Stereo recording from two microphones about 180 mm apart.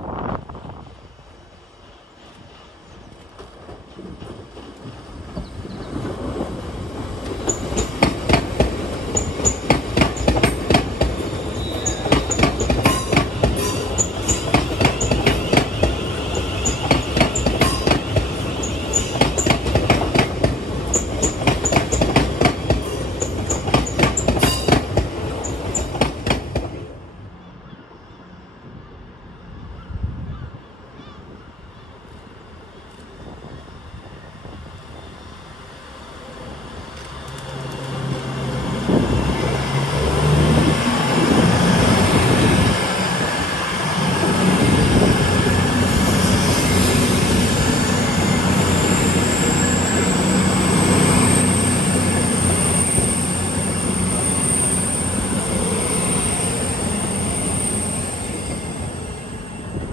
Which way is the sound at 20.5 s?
Centre (ahead or behind).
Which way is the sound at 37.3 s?
Centre (ahead or behind).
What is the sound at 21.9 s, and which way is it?
Train, 55° left (ahead or behind).